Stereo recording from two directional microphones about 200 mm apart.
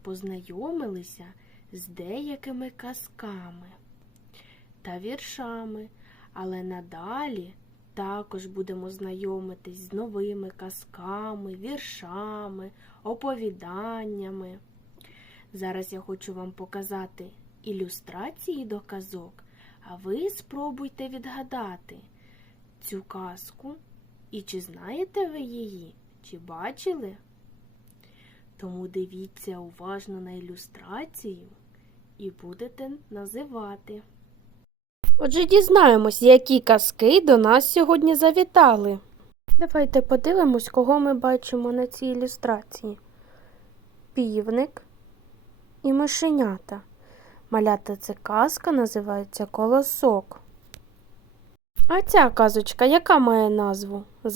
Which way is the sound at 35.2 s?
25° right (ahead or behind).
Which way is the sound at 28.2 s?
5° left (ahead or behind).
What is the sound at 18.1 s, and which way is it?
A woman's voice, 5° left (ahead or behind).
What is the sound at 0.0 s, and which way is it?
Speech, 10° left (ahead or behind).